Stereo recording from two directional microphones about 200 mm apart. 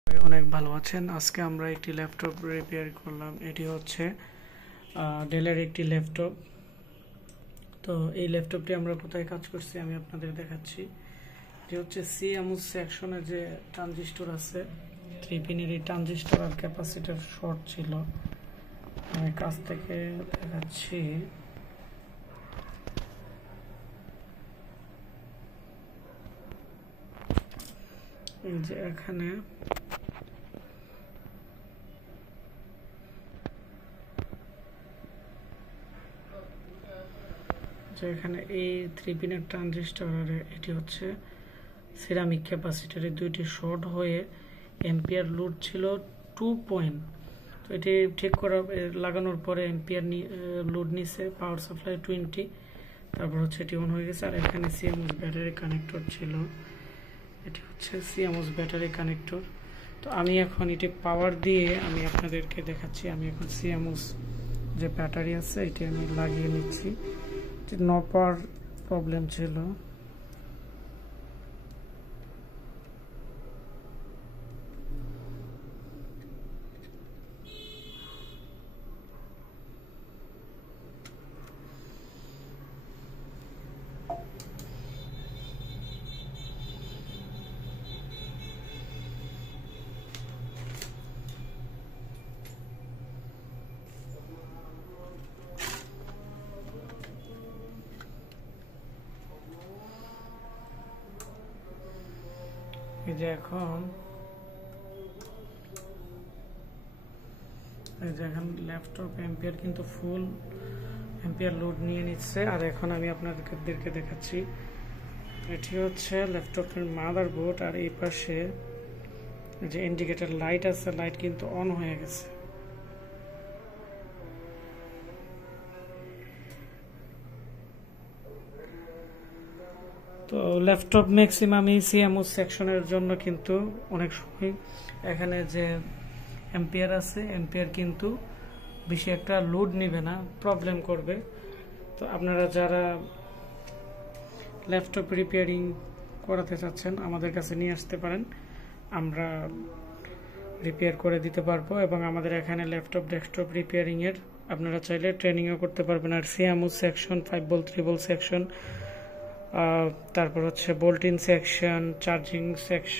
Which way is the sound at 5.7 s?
5° left (ahead or behind).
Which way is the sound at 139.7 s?
20° left (ahead or behind).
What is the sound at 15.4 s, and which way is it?
Speech, 5° left (ahead or behind).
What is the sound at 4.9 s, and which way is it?
Mantra, 25° left (ahead or behind).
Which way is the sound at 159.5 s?
10° left (ahead or behind).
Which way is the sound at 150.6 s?
15° left (ahead or behind).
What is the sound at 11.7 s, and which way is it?
Speech, 10° left (ahead or behind).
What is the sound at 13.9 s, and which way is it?
Mantra, 25° left (ahead or behind).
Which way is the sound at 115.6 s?
Centre (ahead or behind).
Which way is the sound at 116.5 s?
10° left (ahead or behind).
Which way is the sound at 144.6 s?
20° left (ahead or behind).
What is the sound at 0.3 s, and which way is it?
Speech, 5° left (ahead or behind).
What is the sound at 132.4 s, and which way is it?
Speech, 15° left (ahead or behind).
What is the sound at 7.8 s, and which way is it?
Speech, 10° left (ahead or behind).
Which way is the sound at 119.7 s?
5° left (ahead or behind).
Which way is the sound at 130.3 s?
35° left (ahead or behind).